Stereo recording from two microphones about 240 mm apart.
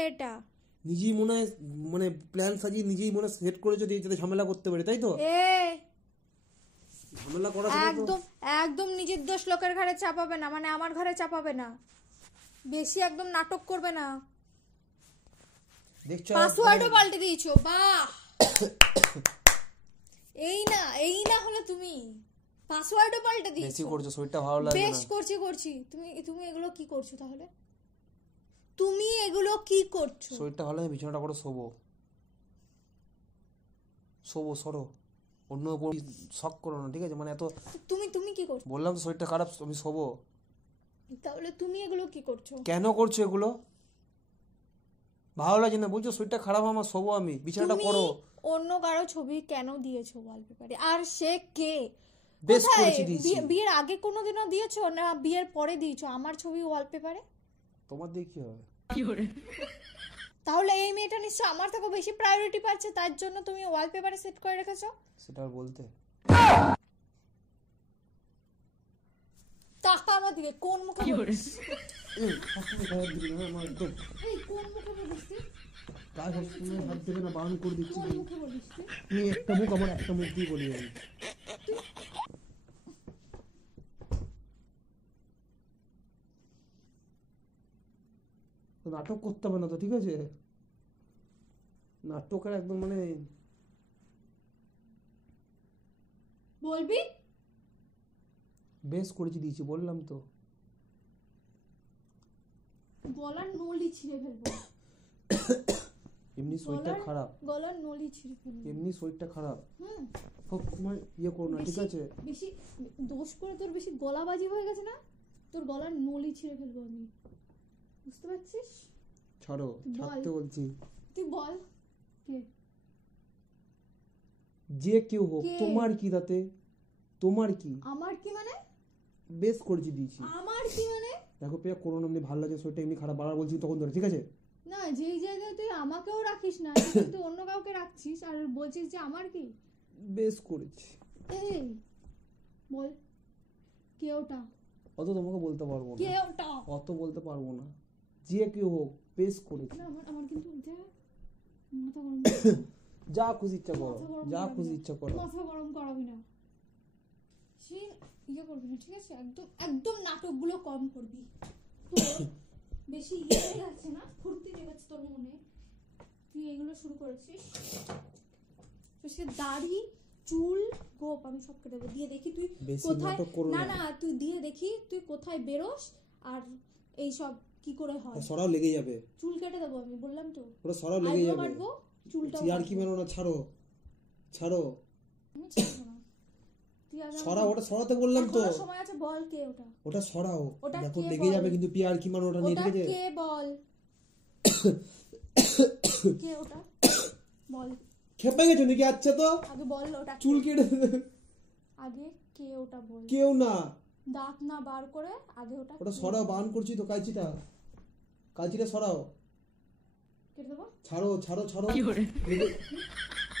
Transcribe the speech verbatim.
এটা নিজেই মনে মানে প্ল্যান সাজিয়ে নিজেই মনে সেট করেছো যে যাতে ঝামেলা করতে পারে, তাই তো? এ ঝামেলা করা একদম একদম নিজের দোষ লোকের ঘাড়ে চাপাবে না, মানে আমার ঘাড়ে চাপাবে না, বেশি একদম নাটক করবে না। দেখছো পাসওয়ার্ডও পাল্টে দিয়েছো, বাহ। এই না এই না হলো তুমি পাসওয়ার্ডও পাল্টে দিয়েছো, বেশি করছো, শরীরটা ভালো লাগে না। বেশ করছি করছি তুমি তুমি এগুলো কি করছো তাহলে? তুমি এগুলো কি করছো? শরীরটা ভালো লাগে, বিছানাটা করে শোবো শোবো সরো, অন্য কোনো শক করো না, ঠিক আছে? মানে এত তুমি তুমি কি করছো? বললাম তো শরীরটা খারাপ, আমি শোবো। তাহলে তুমি এগুলো কি করছো? কেন করছো এগুলো? ভালো লাগে না বলছো, শরীরটা খারাপ আমার, শোবো আমি, বিছানাটা করো। অন্য কারো ছবি কেন দিয়েছো ওয়ালপেপারে? আর সে কে? বেশ করেছি দিয়েছি। বিয়ের আগে কোনোদিনও দিয়েছো না বিয়ের পরে দিয়েছো আমার ছবি ওয়ালপেপারে? তোমার দিয়ে কি হবে? কি করে? তাহলে এই মেয়েটা নিশ্চয় আমার থেকে বেশি প্রায়োরিটি পাচ্ছে, তার জন্য তুমি ওয়ালপেপারে সেট করে রেখেছো। সেটা বলতে টাকা আমার দিকে কোন মুখে বলিস? এই আপনি গায়ে দিবেন না আমার একদম। এই কোন মুখে বলিস তুই? গায়ে হাত দিয়ে হাত দেবে না, বারণ করে দিচ্ছি। কোন মুখে বলিস তুই? তুমি একটা মুখ আমার একটা মুখ দিয়ে বলি আমি। তো নাটক করতে হবে না তো, ঠিক আছে? নাটকের একদম মানে বলবি বেশ করেছি দিয়েছি, বললাম তো। গলার নলি ছিঁড়ে ফেলবো। এমনি শরীরটা খারাপ, গলার নলি ছিঁড়ে ফেলবো, এমনি শরীরটা খারাপ। হুম সব সময় ইয়ে করো না, ঠিক আছে? বেশি দোষ করে তোর বেশি গলাবাজি হয়ে গেছে না, তোর গলার নলি ছিঁড়ে ফেলবো আমি, বুঝতে পারছিস? ছাড়ো, ছাড়তে বলছি। তুই বল কে? যে কেউ হোক, তোমার কি তাতে? তোমার কি? আমার কি মানে? বেশ করেছি দিয়েছি। আমার কি মানে? দেখো প্রিয়া, করোনা এমনি ভালো লাগে, শরীরটা এমনি খারাপ, বারবার বলছি তখন ধরে, ঠিক আছে? না যেই জায়গায় তুই আমাকেও রাখিস না, কিন্তু অন্য কাউকে রাখছিস আর বলছিস যে আমার কি? বেশ করেছি। এই বল কে ওটা? অত তোমাকে বলতে পারবো না। কে ওটা? অত বলতে পারবো না। যে কেউ হোক, বেশ করেছি। না আমার আমার কিন্তু মাথা গরম। যা খুশি ইচ্ছা করো, যা খুশি ইচ্ছা করো, মাথা গরম করাবি না, সে ইয়ে করবি না, ঠিক আছে? একদম একদম নাটকগুলো কম করবি, বেশি ইয়ে হয়ে যাচ্ছে না, ফুর্তি লেগেছে তোর মনে, তুই এগুলো শুরু করেছিস। তো সে দাড়ি চুল গোপ আমি সব কেটে দেবো, দিয়ে দেখি তুই কোথায়, না না তুই দিয়ে দেখি তুই কোথায় বেরোস আর এই সব কি করে হয়। সরাও লেগে যাবে, চুল কেটে দেবো আমি, বললাম তো পুরো সরাও লেগে যাবে, কাটবো চুলটা। আর কি মেরো না, ছাড়ো ছাড়ো, আমি ছাড়বো না। তুই আগে সরাও, ওটা সরাতে বললাম তো, সময় আছে, বল কে ওটা? ওটা সরাও, দেখো লেগে যাবে কিন্তু। পিয়ার কি মানে ওটা নিয়ে লেগে যাবে। কে বল কে ওটা? বল। খেপে গেছো নাকি? আচ্ছা তো আগে বল ওটা চুল কেটে আগে কে ওটা বল। কেউ না, দাঁত না বার করে আগে ওটা ওটা সরাও, বান করছি তো, কাঁচিটা কাঁচিটা সরাও, কেটে দেবো। ছাড়ো ছাড়ো ছাড়ো, কি করে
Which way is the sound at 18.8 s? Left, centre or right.
Left.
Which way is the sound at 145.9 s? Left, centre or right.
Left.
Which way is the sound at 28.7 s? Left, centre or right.
Left.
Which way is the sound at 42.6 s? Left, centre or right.
Centre.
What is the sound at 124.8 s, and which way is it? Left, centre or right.
Speech, centre.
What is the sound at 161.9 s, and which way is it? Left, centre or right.
A woman's voice, left.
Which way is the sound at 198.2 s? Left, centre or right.
Left.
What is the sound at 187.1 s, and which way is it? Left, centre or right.
Speech, left.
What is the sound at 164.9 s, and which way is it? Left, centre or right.
A woman's voice, right.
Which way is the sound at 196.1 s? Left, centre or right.
Centre.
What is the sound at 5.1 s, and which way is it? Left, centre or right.
Speech, centre.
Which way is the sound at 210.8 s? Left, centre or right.
Left.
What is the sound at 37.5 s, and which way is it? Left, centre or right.
A woman's voice, left.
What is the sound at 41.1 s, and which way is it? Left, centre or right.
A woman's voice, left.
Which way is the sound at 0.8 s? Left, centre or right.
Centre.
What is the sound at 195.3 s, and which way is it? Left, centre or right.
A woman's voice, left.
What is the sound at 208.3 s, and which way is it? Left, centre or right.
A woman's voice, left.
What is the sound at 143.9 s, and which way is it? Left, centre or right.
A woman's voice, centre.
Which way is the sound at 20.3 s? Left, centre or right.
Left.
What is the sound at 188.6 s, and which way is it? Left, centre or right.
A woman's voice, centre.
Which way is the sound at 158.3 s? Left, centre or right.
Centre.